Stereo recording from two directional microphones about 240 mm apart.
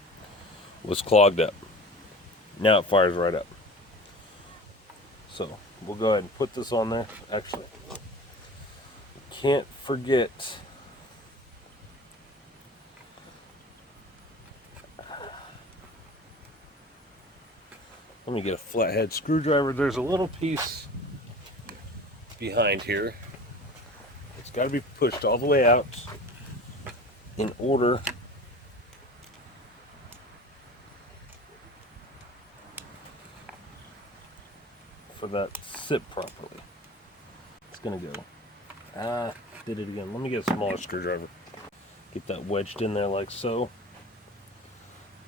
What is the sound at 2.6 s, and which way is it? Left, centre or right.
Speech, left.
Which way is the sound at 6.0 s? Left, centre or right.
Centre.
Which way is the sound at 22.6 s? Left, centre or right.
Right.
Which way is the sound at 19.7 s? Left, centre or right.
Centre.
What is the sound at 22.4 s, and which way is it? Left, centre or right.
Speech, right.